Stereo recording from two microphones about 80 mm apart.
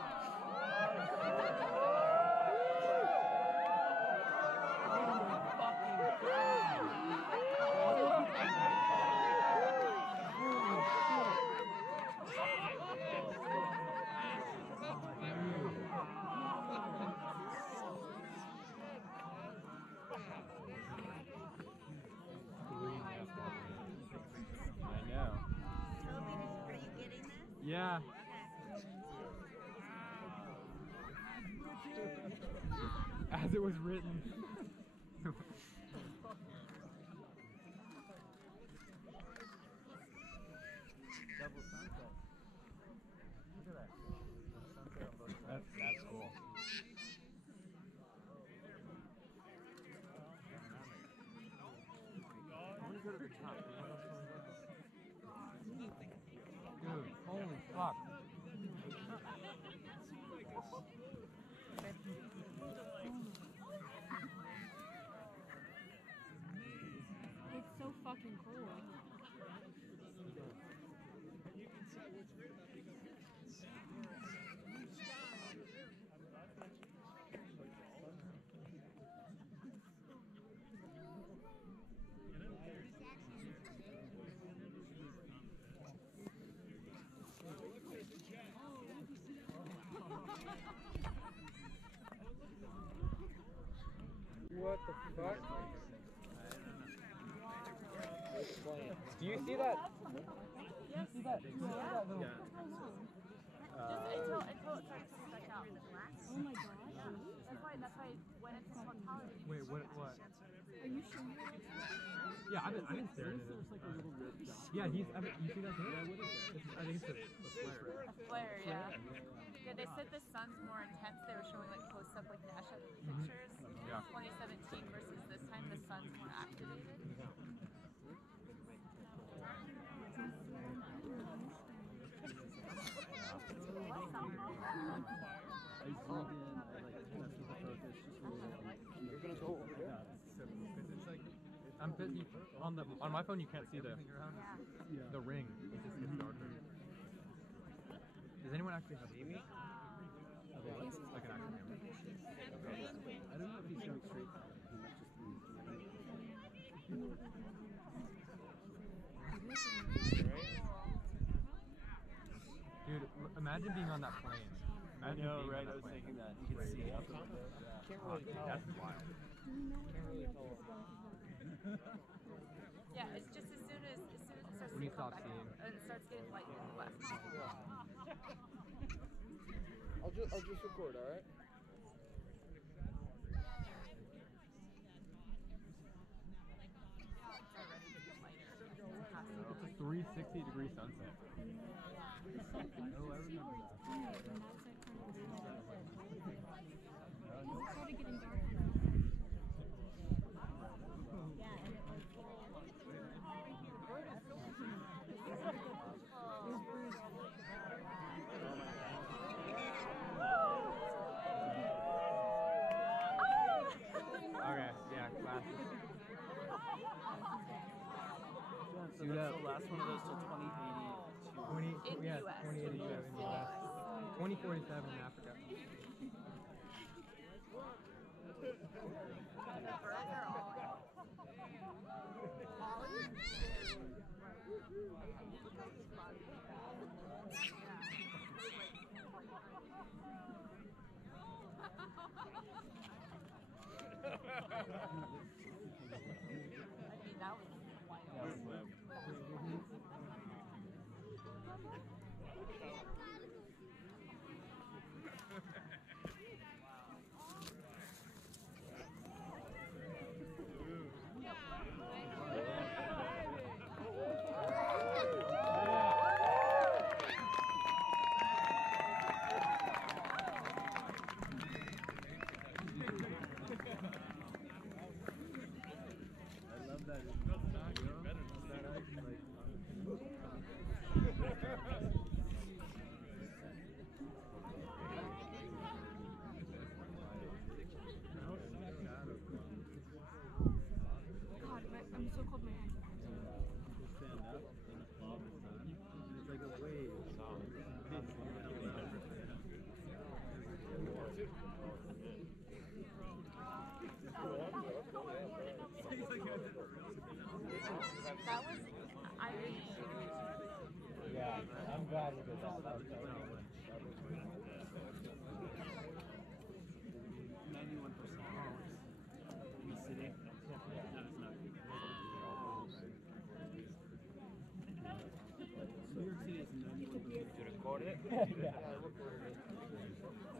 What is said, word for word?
I know. Are you getting this? Yeah. Okay. As it was written. Double sunset. Look at that. Sunset on both sides. That's, that's cool. I want to go to the top. Dude, holy fuck. It's so fucking cool. You can see what's weird about it. What the fuck? Do you see that? Do you see that? Do you see that little? Yeah. Uh, Just until until it starts to stick out. Oh my gosh. Yeah. That's why that's why when it's on holiday. Wait, what what? Are you sure? Yeah, I've been I've been staring at it. Like a little red dot. Yeah, he's I mean, you see that thing? Yeah, what is it? It's, I think it's a, a flare. A flare, yeah. Yeah, they said the sun's more intense. They were showing like close up like Nash pictures. Mm-hmm. Yeah. twenty seventeen versus this time the sun's more activated. You're gonna go over there. It's like I'm busy on the on my phone. You can't see the yeah. the ring. It just gets darker. Does anyone actually have see me? Otherwise, it's like an actual camera. I don't know if he's showing straight. He might just be. Dude, imagine being on that plane. Imagine I know, right? I was plane. thinking that. You can see it. Yeah. Can't really tell. That's wild. Can't really tell. Yeah, it's just as soon as as soon as it starts when to come back out, and it starts getting light in the west. I'll just I'll just record, all right? It's a three sixty degree sunset. Oh, I remember that. It started getting dark. Yeah, and it was okay, yeah, glasses. So that's the last one of those till twenty eighty-two. twenty, in yeah, U S. twenty eighty-two in the U S. twenty forty-seven in Africa. The birds are all I mean, that was wild. That was wild. God, my, I'm so cold, my hands. You stand up in a fall of the sun, and it's like a wave. That was, I yeah, I'm glad we did that. That was ninety-one percent. In the city? Yeah, that is not good. New York City is ninety-one percent. Did you record it? Yeah.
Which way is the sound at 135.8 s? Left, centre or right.
Centre.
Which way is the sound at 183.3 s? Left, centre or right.
Centre.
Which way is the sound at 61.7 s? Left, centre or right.
Centre.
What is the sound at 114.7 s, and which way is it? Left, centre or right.
A man's voice, centre.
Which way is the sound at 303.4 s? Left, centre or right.
Centre.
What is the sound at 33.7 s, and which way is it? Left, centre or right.
Speech, centre.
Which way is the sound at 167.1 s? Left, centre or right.
Centre.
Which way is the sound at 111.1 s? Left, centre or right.
Centre.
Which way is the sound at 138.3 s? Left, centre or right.
Centre.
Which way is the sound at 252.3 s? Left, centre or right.
Centre.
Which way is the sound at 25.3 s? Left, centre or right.
Centre.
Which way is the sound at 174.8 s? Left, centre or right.
Centre.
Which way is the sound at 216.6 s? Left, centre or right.
Centre.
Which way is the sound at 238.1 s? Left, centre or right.
Right.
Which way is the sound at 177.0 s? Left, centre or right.
Centre.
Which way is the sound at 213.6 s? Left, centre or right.
Centre.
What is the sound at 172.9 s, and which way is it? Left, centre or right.
Chatter, centre.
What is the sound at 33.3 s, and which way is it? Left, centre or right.
Honk, centre.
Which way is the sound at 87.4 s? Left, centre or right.
Centre.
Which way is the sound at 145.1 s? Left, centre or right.
Centre.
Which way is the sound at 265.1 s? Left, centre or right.
Centre.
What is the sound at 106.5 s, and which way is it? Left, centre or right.
Dog, centre.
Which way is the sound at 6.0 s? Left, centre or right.
Centre.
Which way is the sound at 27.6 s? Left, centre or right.
Centre.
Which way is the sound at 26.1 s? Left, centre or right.
Centre.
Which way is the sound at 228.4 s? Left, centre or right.
Centre.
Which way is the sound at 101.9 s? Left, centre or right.
Centre.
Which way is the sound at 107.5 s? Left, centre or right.
Centre.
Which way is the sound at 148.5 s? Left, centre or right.
Centre.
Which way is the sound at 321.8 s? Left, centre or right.
Centre.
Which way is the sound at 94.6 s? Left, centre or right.
Centre.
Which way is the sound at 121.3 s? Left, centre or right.
Centre.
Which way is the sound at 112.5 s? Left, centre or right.
Centre.